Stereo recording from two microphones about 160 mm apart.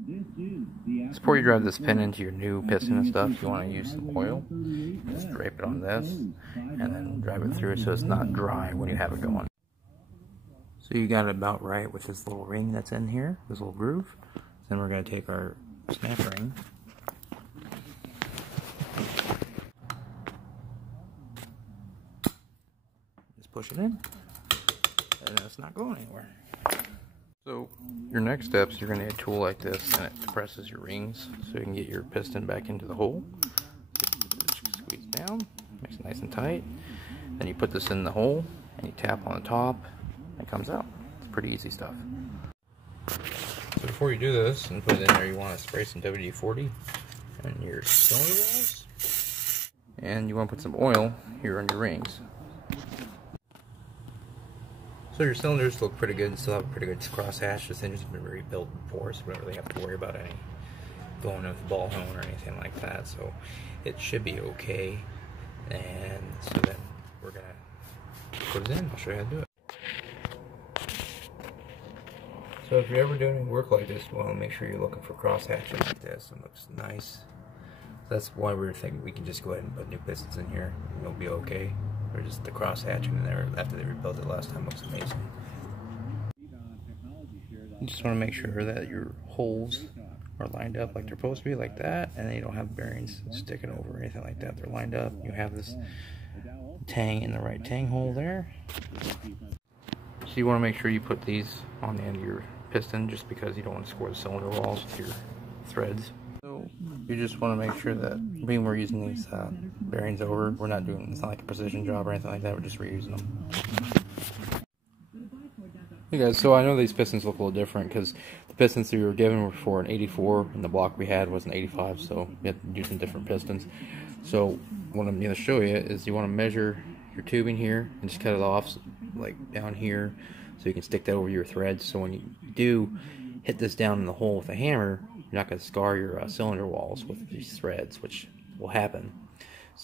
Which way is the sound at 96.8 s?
Centre (ahead or behind).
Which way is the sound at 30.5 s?
Centre (ahead or behind).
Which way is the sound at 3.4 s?
25° right (ahead or behind).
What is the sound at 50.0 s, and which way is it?
Speech, 5° right (ahead or behind).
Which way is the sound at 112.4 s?
15° right (ahead or behind).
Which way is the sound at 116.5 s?
10° right (ahead or behind).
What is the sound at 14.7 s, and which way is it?
Speech, 40° right (ahead or behind).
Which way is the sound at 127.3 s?
50° right (ahead or behind).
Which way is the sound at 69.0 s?
Centre (ahead or behind).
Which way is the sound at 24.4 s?
25° right (ahead or behind).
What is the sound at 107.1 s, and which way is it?
Speech, 10° right (ahead or behind).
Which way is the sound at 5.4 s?
10° right (ahead or behind).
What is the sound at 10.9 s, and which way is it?
Speech, 25° right (ahead or behind).